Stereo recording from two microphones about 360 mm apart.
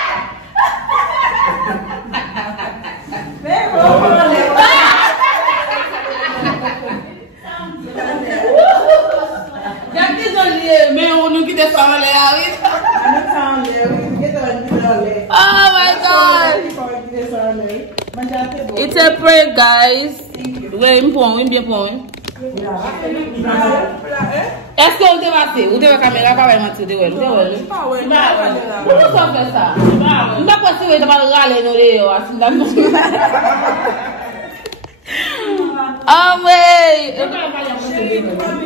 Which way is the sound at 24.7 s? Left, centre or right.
Centre.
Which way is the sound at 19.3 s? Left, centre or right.
Centre.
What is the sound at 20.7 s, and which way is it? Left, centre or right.
Speech, centre.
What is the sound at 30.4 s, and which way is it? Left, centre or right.
A woman's voice, right.